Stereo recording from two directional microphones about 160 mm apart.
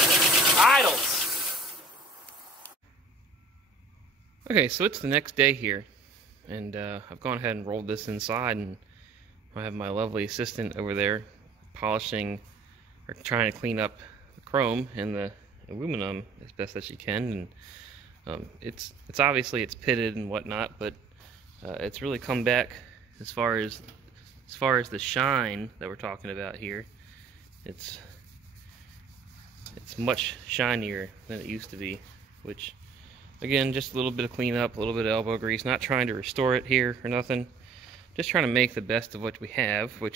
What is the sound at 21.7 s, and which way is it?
Speech, 5° left (ahead or behind).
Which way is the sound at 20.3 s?
Centre (ahead or behind).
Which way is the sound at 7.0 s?
35° right (ahead or behind).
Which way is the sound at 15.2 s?
20° right (ahead or behind).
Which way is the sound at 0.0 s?
Centre (ahead or behind).